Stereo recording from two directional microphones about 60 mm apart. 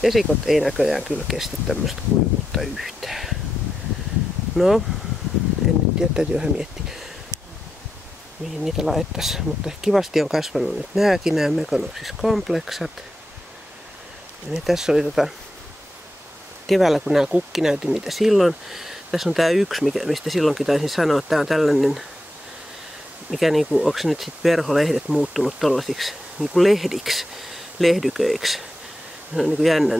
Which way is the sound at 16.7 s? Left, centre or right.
Centre.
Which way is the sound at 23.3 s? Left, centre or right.
Centre.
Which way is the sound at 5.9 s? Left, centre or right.
Centre.